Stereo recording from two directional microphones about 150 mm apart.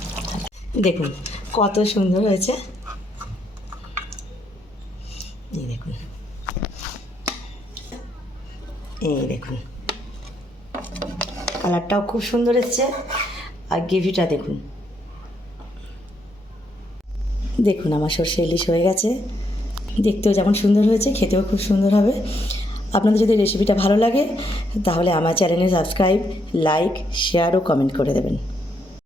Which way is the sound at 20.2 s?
45° left (ahead or behind).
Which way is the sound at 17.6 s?
35° left (ahead or behind).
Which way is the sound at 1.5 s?
40° left (ahead or behind).